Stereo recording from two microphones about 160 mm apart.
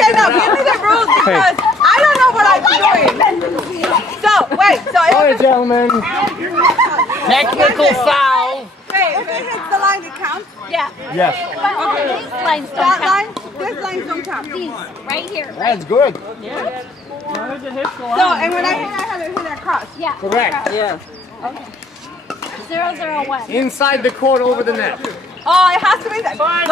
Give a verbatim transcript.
no, give me the rules because I don't know what I'm doing. So, wait, so if All right, gentlemen. Technical foul. Wait, if it hits the line, it counts? Yeah. Yes. Okay. These lines don't that count. Line, this lines don't count. These, right here. That's good. Yeah. So, and when I hit, I have to hit across. Yeah. Correct. Yeah. Okay. Zero, zero, one. Inside the court, over the net. Oh, it has to be that.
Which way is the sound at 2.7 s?
Centre (ahead or behind).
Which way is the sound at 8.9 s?
15° right (ahead or behind).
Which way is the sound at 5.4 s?
20° left (ahead or behind).